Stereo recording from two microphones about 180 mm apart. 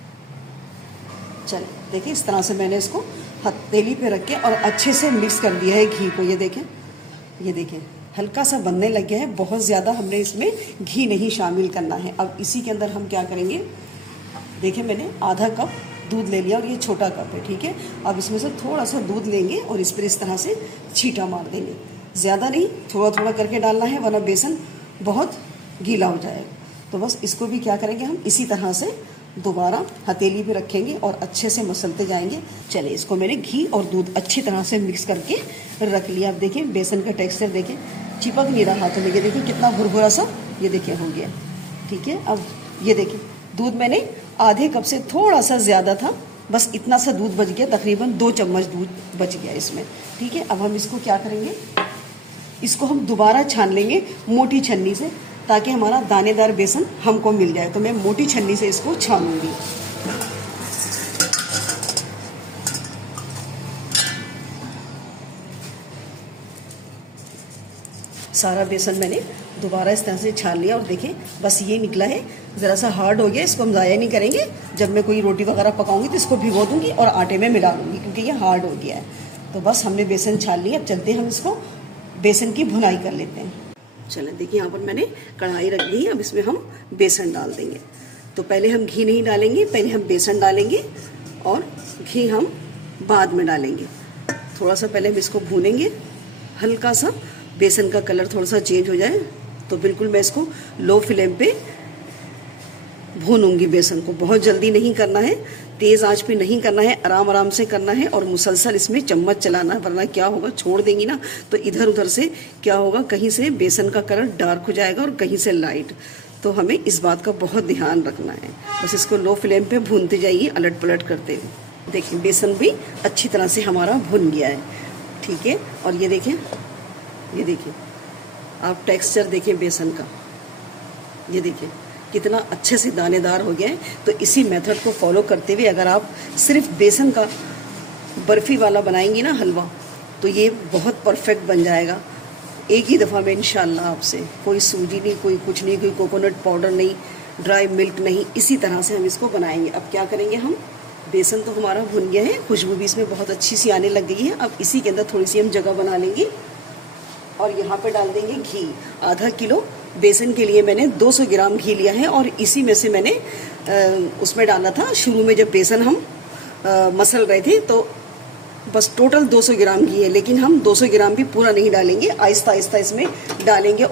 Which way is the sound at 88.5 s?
60° right (ahead or behind).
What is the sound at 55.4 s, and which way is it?
A woman's voice, 35° right (ahead or behind).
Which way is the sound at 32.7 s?
35° right (ahead or behind).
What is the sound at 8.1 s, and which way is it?
A woman's voice, 30° right (ahead or behind).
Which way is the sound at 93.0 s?
65° right (ahead or behind).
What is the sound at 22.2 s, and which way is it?
A woman's voice, 30° right (ahead or behind).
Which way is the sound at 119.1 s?
60° right (ahead or behind).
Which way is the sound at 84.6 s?
65° right (ahead or behind).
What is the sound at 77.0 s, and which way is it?
A woman's voice, 40° right (ahead or behind).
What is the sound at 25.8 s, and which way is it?
A woman's voice, 35° right (ahead or behind).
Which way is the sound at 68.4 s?
45° right (ahead or behind).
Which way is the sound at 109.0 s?
55° right (ahead or behind).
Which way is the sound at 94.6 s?
60° right (ahead or behind).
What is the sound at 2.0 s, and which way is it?
A woman's voice, 30° right (ahead or behind).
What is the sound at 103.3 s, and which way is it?
A woman's voice, 55° right (ahead or behind).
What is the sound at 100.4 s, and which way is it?
A man's voice, 65° right (ahead or behind).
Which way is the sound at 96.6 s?
60° right (ahead or behind).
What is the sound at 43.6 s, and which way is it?
A woman's voice, 40° right (ahead or behind).